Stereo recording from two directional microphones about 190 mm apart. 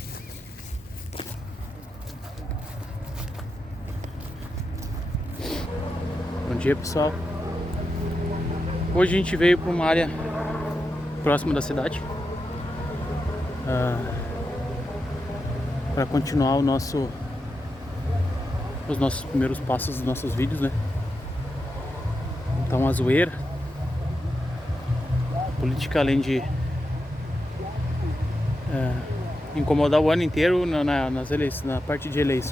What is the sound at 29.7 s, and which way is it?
Speech, centre (ahead or behind).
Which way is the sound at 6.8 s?
15° left (ahead or behind).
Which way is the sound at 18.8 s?
5° left (ahead or behind).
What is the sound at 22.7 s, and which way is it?
Speech, 10° left (ahead or behind).